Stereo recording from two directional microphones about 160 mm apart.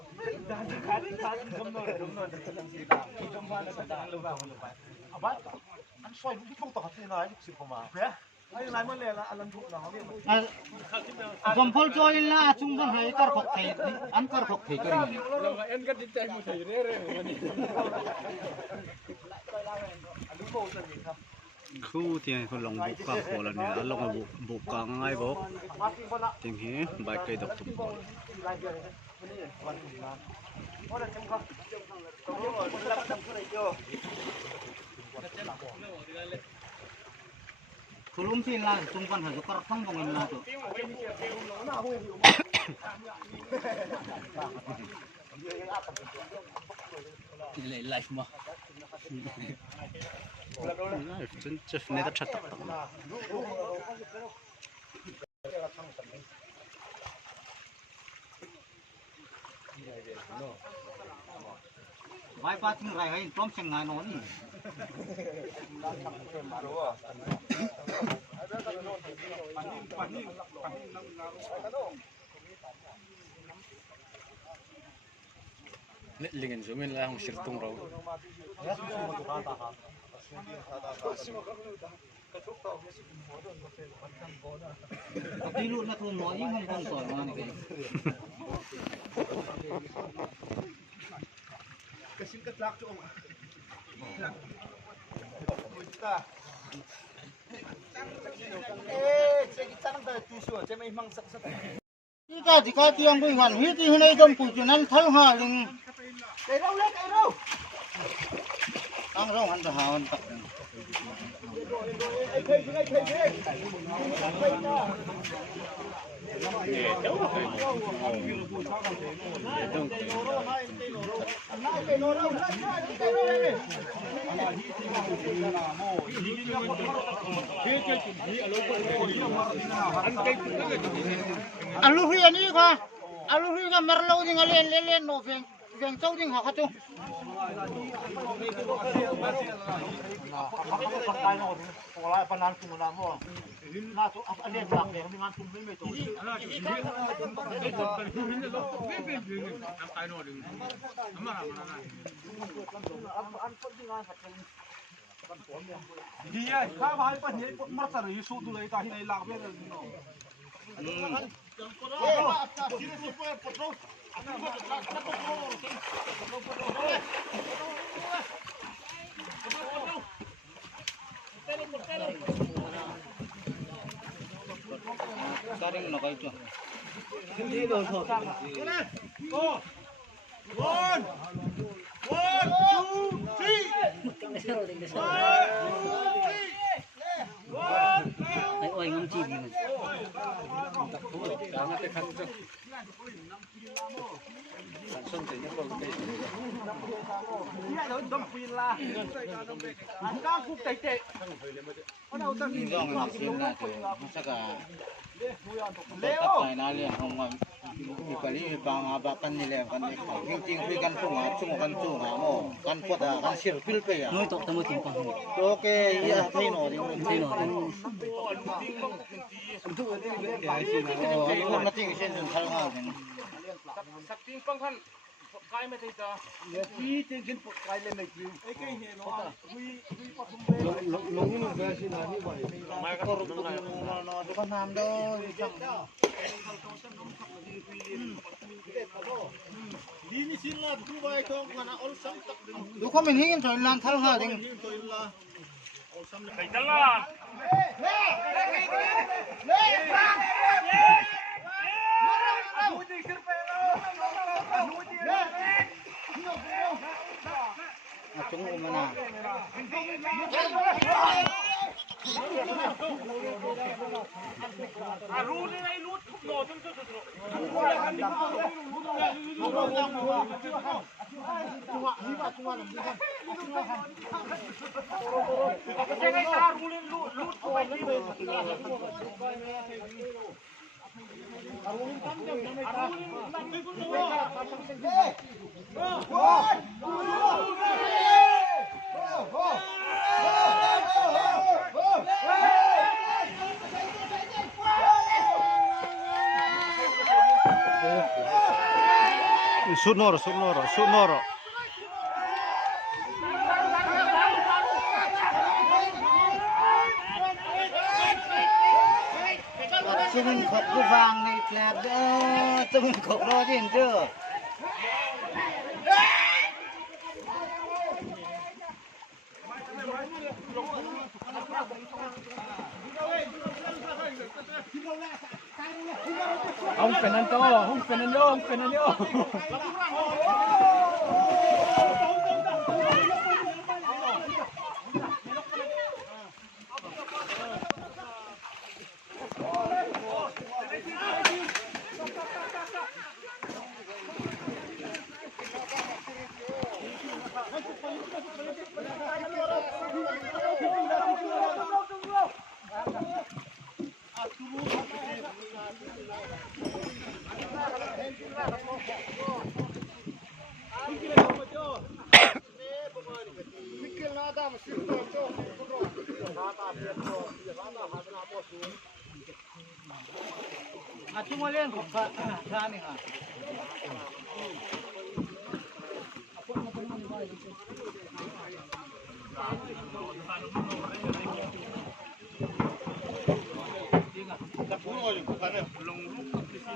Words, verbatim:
खाली खाली गमनो गमनो kita gamba na sa dang lupa lupa abat an soy bu thong to ti na sip ko ma pe ai lai ma le la alan bu na ho ni gompol join la chung ban hai kar khok thai an kar khok thai kari en ka tin chai mu thai re re ni khu tiềnคนลงบุกกางโคละเนี่ยลงบุกบุกกางง่ายบ่จริงเหรอใบไก่ดอกตุ่มบ่คุณลุงที่ล่ะจุ่มกันหาจุกกระทั่งตรงนี้ล่ะจุเลยไลฟ์มาจนจะเนี่ยจะชัดตักตักไว้ป้าถึงไรให้พร้อมเชียงงานนอนนี่เนี่ยลิงจะไม่ละของชิดตรงเราที่รู้นะทุ่มน้อยยิ่งห้องห้องก่อนมาเนี่ยกระชินกระลักจุ่มเอ๊ะเจ๊กิจตั้งแต่ตีชัวเจ๊ไม่มั่งสักสักที่การที่การเตียงบริหารวิธีในจมกุญนั้นทั้งห้าลิงไอ้เราเล็กไอ้เราตั้งเราหันจะหาวันตักไอ้เพ่งไอ้เพ่งไอ้เพ่งอันลูกเรียนนี่ค่ะอันลูกเรียนก็มาเล่าจริงอะไรเล่นเล่นโนเฟงเฟงเจ้าจริงเหรอครับจุ๊ดีอ่ะข้าวหายปัญญามัดสระยิสุตุเลยตาที่ในลาวเวียนเลยเนาะเฮ้ยมาจับที่นี่ไปปะโตอันนี้มาจับจับปะโตปะโตปะโตเฮ้ยปะโตปะโตเต้นเต้นการิงนกituนี่โดนโทษโอ้one one two threeไอ้อ้อยงำจีบนี่มัน Sanction kayaknya kalau gede. Iya, dong dong pin lah. Anda aku tete. Mana utang ini? Masa ka? Leo. Nali ang mga ipali pangabakan nila kan ting ting kan sunga sunga kan sunga mo kan poda kan sirpil pe ya. No ito tamo timpang. Okay, iya tino tino. Oh, nating sen sen salga. Sa timpang kan kaya mo dito. Yes, tingin po kaya na kiyo. Eh kay hero. Hui hui pa kumbe. Longin ng version na ni ba. May ka ro na no dukan nam do. Dini sila Dubai kong kana all sam tak. Duka min hingin to lan thal ha ding. All sam kai dala. Le le le. Mudi sirpelo. Mudi le. Chung umana. Aruni na ilut no chung chung chung. Sunor, sunor, sunor. Cho mình khóc cái vàng này là đó, cho mình khóc đó chứ chưa? Ông Fernando, ông Fernando, ông Fernando. Acu mau lihat kok sana ha. Aku mau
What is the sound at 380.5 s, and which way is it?
Speech, 15° right (ahead or behind).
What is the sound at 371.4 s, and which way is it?
Speech, 5° right (ahead or behind).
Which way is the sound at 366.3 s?
20° right (ahead or behind).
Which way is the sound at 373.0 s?
50° right (ahead or behind).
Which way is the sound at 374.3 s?
45° right (ahead or behind).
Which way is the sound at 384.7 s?
35° right (ahead or behind).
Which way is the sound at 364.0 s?
60° right (ahead or behind).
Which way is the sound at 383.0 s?
40° right (ahead or behind).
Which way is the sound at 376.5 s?
40° right (ahead or behind).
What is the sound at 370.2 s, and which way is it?
Splash, 35° right (ahead or behind).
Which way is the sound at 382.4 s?
50° right (ahead or behind).